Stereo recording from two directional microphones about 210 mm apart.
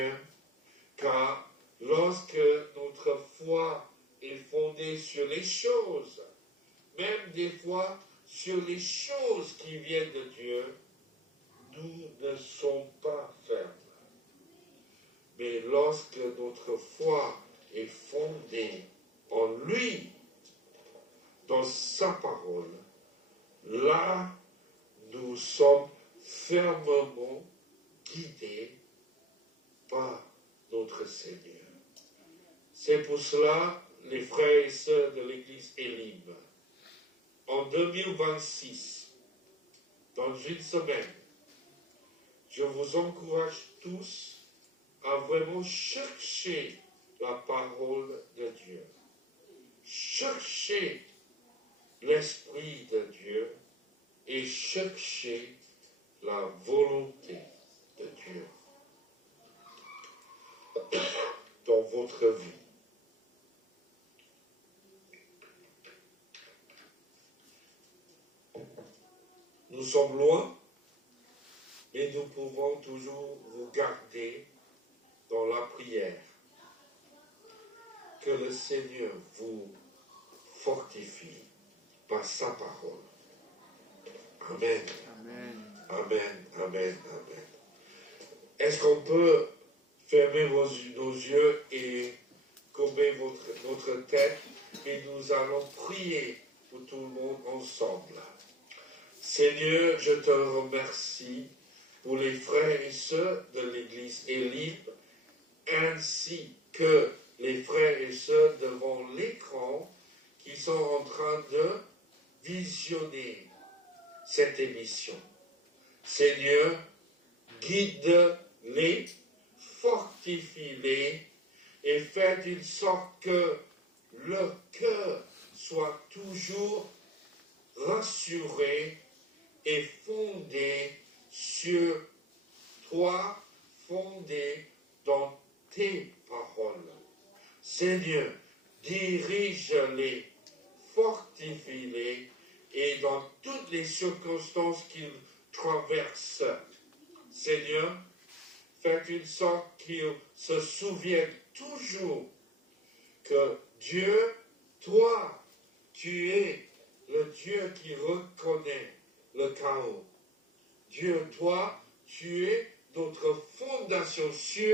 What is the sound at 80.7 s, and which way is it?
Speech, 35° right (ahead or behind).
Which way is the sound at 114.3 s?
35° right (ahead or behind).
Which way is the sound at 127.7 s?
35° right (ahead or behind).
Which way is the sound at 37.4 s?
35° right (ahead or behind).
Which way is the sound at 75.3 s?
35° right (ahead or behind).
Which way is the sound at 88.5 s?
35° right (ahead or behind).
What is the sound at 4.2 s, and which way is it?
Speech, 35° right (ahead or behind).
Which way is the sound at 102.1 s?
35° right (ahead or behind).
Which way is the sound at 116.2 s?
35° right (ahead or behind).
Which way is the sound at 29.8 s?
35° right (ahead or behind).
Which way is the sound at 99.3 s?
35° right (ahead or behind).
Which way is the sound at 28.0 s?
35° right (ahead or behind).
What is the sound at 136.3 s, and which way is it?
Speech, 35° right (ahead or behind).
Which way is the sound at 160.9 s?
35° right (ahead or behind).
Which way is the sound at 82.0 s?
35° right (ahead or behind).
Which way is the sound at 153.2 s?
35° right (ahead or behind).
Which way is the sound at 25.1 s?
35° right (ahead or behind).